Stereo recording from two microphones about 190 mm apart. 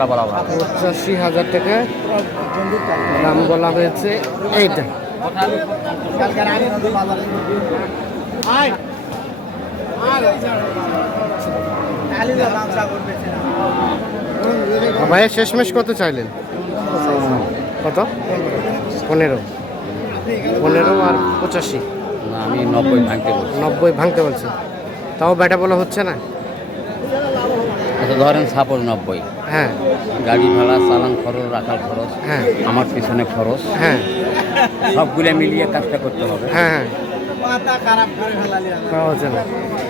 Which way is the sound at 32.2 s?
5° left (ahead or behind).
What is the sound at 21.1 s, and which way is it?
Speech, centre (ahead or behind).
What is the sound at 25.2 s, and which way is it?
A man's voice, centre (ahead or behind).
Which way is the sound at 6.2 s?
10° right (ahead or behind).